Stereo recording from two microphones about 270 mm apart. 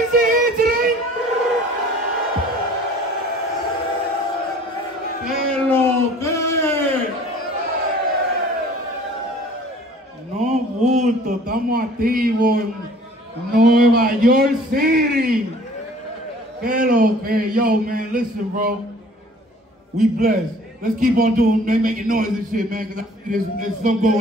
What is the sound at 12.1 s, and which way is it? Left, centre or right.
A man's voice, right.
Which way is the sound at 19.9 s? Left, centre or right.
Right.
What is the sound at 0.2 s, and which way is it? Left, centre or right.
Child singing, right.